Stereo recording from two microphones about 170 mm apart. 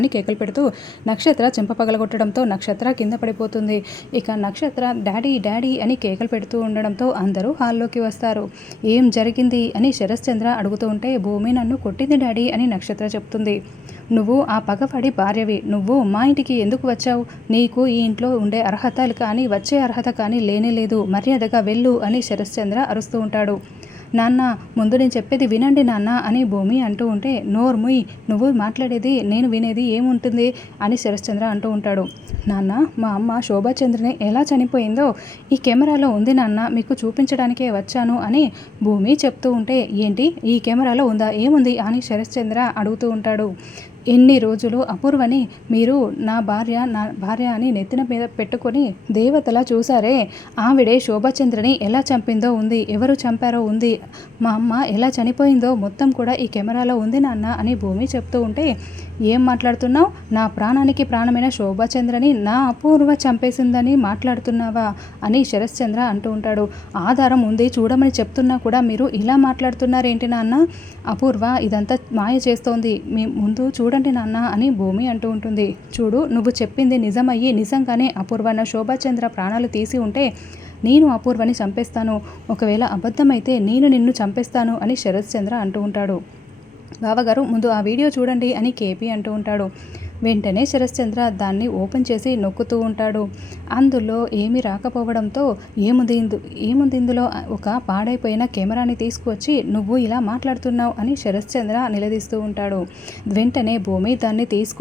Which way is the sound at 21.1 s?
20° left (ahead or behind).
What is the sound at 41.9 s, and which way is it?
A woman's voice, 15° left (ahead or behind).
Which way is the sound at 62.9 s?
20° left (ahead or behind).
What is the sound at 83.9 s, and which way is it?
A woman's voice, 20° left (ahead or behind).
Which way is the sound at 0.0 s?
25° left (ahead or behind).